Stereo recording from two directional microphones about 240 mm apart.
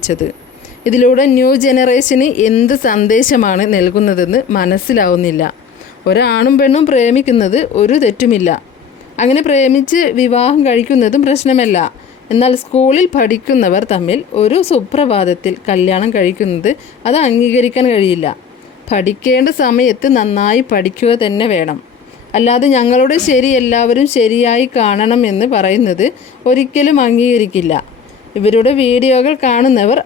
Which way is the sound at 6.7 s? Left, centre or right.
Left.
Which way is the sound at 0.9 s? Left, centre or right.
Left.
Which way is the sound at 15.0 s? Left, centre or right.
Left.